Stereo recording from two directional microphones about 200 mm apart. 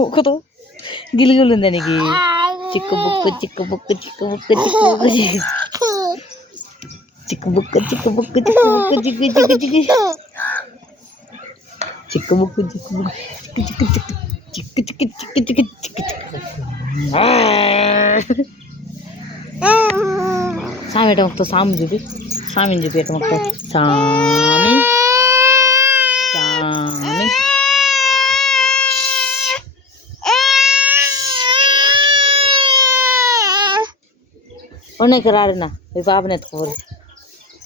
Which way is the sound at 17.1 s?
30° left (ahead or behind).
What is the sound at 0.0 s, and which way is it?
Speech, 25° left (ahead or behind).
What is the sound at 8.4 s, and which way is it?
A child's voice, 10° right (ahead or behind).